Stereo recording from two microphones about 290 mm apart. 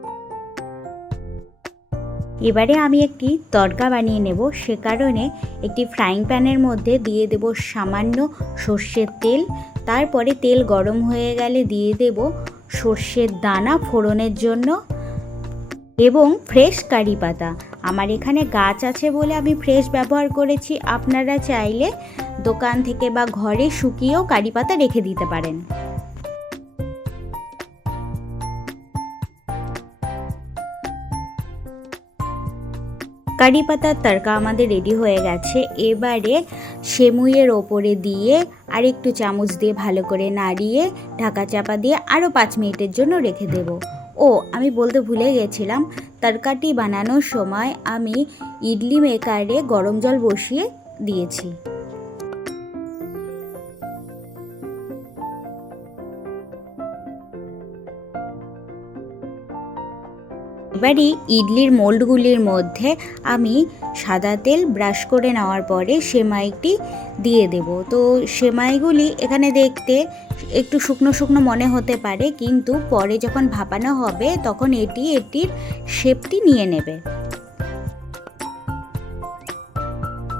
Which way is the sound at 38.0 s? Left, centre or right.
Centre.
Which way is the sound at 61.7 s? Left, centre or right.
Centre.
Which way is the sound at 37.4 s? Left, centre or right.
Centre.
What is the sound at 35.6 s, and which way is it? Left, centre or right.
Speech, centre.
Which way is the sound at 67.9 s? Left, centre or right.
Centre.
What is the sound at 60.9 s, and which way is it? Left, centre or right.
A child's voice, right.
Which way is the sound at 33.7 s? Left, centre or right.
Centre.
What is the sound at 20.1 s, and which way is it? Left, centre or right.
A woman's voice, centre.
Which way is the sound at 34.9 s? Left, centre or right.
Centre.